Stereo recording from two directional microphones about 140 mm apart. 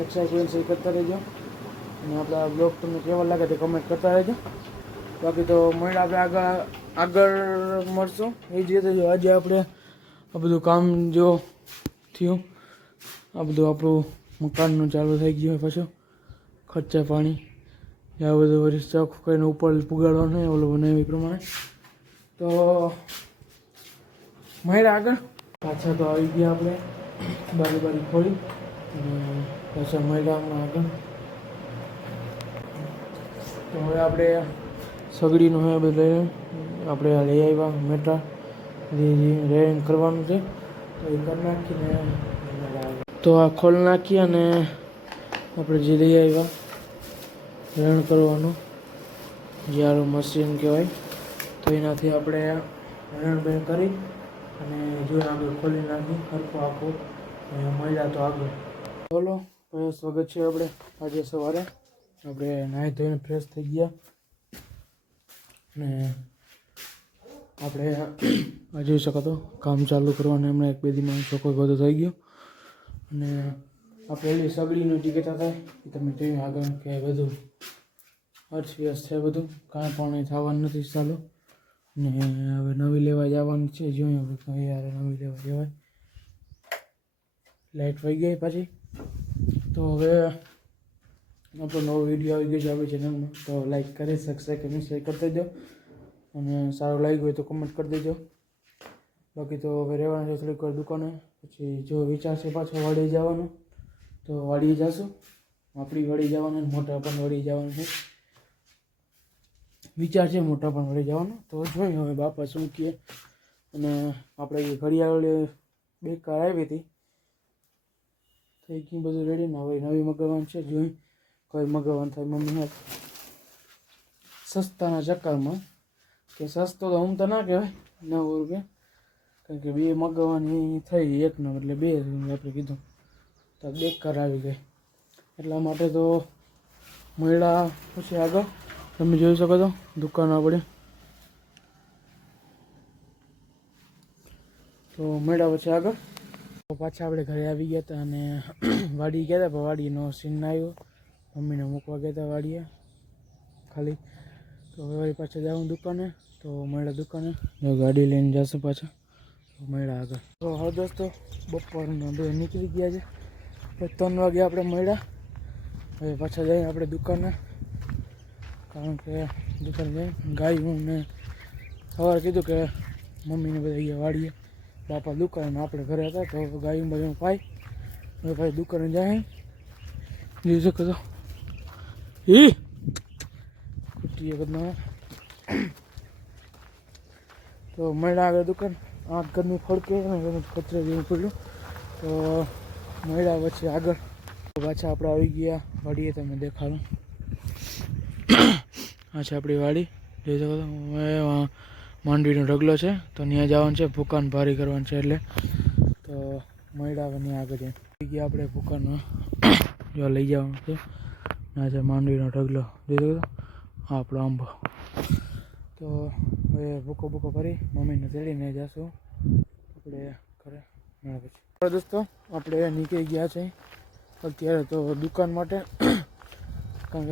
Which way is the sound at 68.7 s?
5° right (ahead or behind).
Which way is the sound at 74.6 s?
30° left (ahead or behind).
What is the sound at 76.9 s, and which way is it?
Speech, 30° left (ahead or behind).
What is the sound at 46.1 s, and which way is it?
Speech, 55° left (ahead or behind).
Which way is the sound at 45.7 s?
35° left (ahead or behind).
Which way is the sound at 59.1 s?
Centre (ahead or behind).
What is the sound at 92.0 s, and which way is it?
Speech, 25° left (ahead or behind).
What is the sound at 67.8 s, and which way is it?
Speech, 20° left (ahead or behind).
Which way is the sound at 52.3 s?
20° left (ahead or behind).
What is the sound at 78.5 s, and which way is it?
Speech, 30° left (ahead or behind).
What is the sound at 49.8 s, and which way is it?
Speech, centre (ahead or behind).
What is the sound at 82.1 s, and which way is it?
Speech, 30° left (ahead or behind).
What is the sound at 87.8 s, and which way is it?
Speech, 25° left (ahead or behind).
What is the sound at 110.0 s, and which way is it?
Speech, 15° left (ahead or behind).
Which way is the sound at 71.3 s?
5° right (ahead or behind).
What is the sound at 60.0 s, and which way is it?
Speech, 15° left (ahead or behind).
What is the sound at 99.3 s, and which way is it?
Speech, 20° left (ahead or behind).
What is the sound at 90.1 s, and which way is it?
Speech, 35° left (ahead or behind).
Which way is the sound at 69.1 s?
20° right (ahead or behind).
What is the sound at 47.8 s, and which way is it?
Speech, 60° left (ahead or behind).